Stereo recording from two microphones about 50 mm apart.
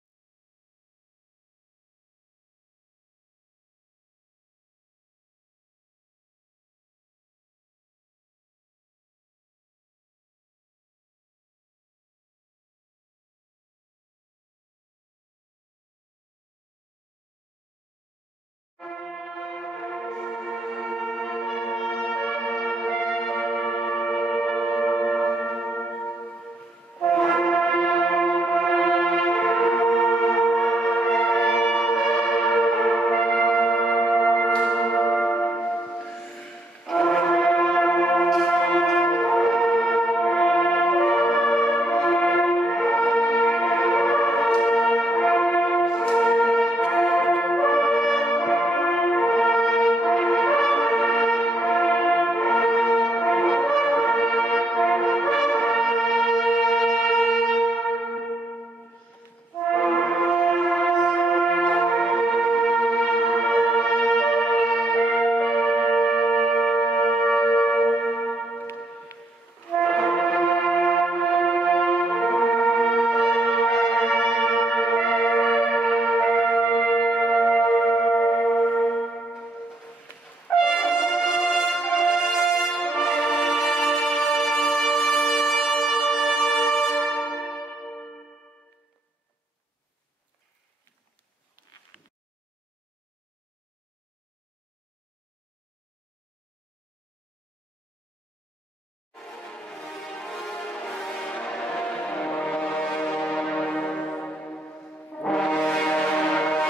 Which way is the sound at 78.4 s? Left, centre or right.
Left.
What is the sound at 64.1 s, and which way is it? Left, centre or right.
Church bell, left.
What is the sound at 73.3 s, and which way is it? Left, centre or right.
Church bell, centre.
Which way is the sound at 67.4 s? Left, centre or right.
Left.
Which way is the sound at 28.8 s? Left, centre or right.
Centre.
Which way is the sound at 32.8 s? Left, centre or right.
Left.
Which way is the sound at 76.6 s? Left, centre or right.
Centre.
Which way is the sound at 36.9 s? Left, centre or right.
Centre.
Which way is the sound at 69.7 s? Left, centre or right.
Centre.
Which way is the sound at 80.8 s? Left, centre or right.
Centre.